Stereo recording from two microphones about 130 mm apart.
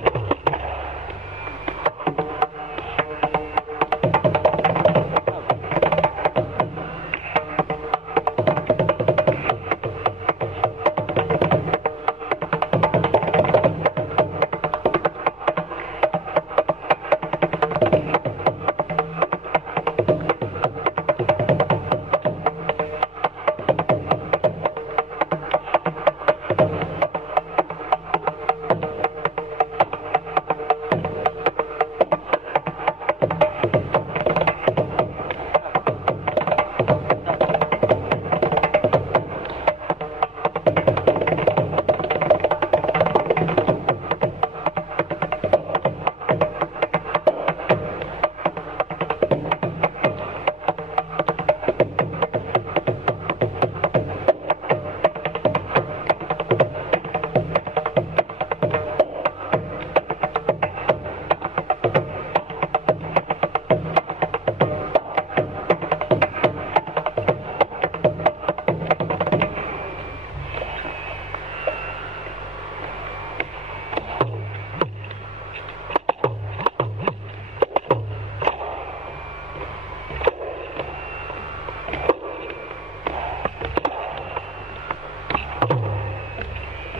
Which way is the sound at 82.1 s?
50° right (ahead or behind).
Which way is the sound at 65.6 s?
60° right (ahead or behind).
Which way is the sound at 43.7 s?
60° right (ahead or behind).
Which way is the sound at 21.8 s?
55° right (ahead or behind).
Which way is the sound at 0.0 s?
60° right (ahead or behind).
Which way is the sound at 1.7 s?
60° right (ahead or behind).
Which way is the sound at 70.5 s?
55° right (ahead or behind).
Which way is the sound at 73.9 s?
50° right (ahead or behind).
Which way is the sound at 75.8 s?
50° right (ahead or behind).